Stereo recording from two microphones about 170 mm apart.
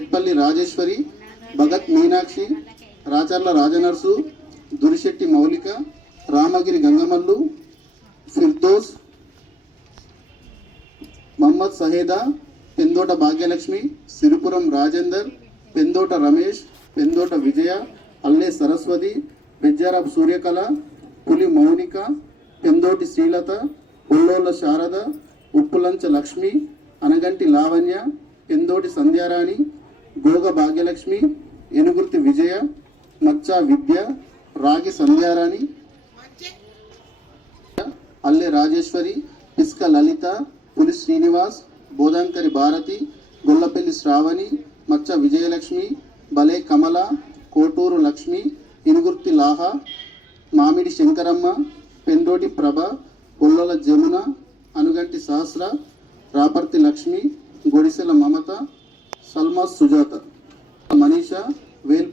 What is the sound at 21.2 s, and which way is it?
Speech, 55° right (ahead or behind).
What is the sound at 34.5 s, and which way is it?
Speech, 20° right (ahead or behind).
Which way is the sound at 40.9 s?
15° right (ahead or behind).